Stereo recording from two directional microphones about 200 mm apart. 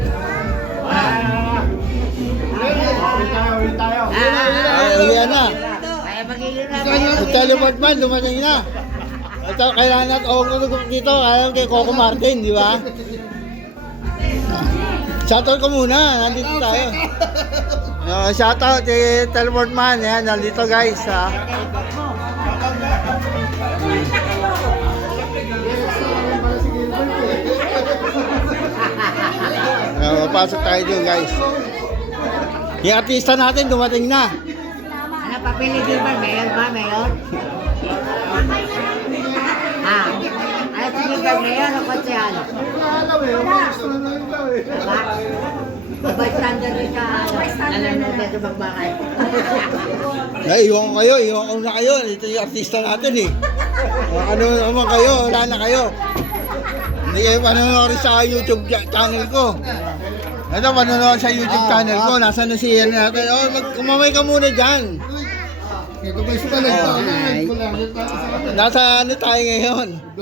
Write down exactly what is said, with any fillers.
Ulit tayo. Ulian na. Kaya magiging na. Magkalupad man, lumating na. Ito, kailangan natin ako dito. Kaya kay Coco Martin, di ba? Shoutout ko muna. Nandito tayo. Uh, shoutout kay Teleport Man. Yan, nandito guys. Ha? Uh, pasok tayo dito guys. Yung artista natin dumating na. Ano papili din ba? Mayor ba? Mayor? Ah. Ano sige ba? Mayor o konsyal? Bystander rin ka. Alam mo tayo magbakay. Iwan ko kayo. Iwan ko na kayo. Ito yung artista natin eh. Ano naman kayo? Wala na kayo. Hindi kayo panonood sa YouTube channel ko. Ito, panonood sa YouTube channel ko. Nasaan na si Ian natin? Oh, kumamay ka muna dyan. Nasa ano tayo ngayon?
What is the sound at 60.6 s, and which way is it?
A man's voice, 25° left (ahead or behind).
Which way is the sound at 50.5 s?
40° left (ahead or behind).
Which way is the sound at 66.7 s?
25° left (ahead or behind).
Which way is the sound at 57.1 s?
35° left (ahead or behind).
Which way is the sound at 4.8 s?
30° left (ahead or behind).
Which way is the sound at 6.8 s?
25° left (ahead or behind).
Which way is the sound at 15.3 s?
35° left (ahead or behind).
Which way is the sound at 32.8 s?
30° left (ahead or behind).